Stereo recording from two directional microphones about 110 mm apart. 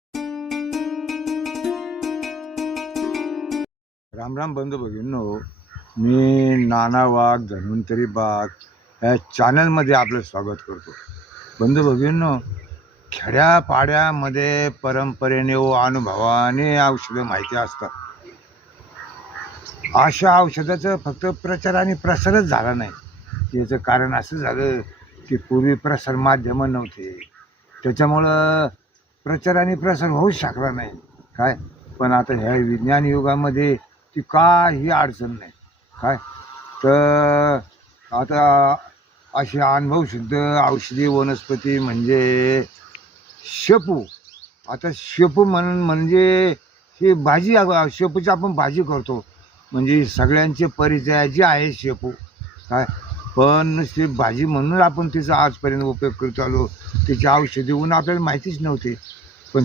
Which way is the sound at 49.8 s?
45° left (ahead or behind).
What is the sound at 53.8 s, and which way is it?
Speech, 35° left (ahead or behind).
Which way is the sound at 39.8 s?
30° left (ahead or behind).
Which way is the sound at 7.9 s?
30° left (ahead or behind).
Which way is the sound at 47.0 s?
40° left (ahead or behind).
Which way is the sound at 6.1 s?
50° left (ahead or behind).